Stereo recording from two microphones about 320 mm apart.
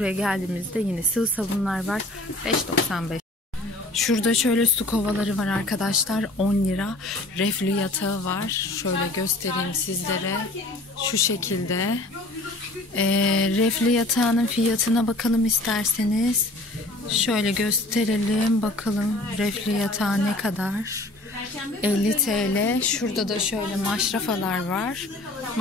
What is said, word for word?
Buraya geldiğimizde yine sıvı sabunlar var. beş doksan beş. Şurada şöyle su kovaları var arkadaşlar. on lira. Reflü yatağı var. Şöyle göstereyim sizlere. Şu şekilde. E, reflü yatağının fiyatına bakalım isterseniz. Şöyle gösterelim. Bakalım reflü yatağı ne kadar? elli TL. Şurada da şöyle maşrafalar var.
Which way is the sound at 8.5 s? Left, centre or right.
Centre.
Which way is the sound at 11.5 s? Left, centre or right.
Left.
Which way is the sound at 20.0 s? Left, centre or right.
Centre.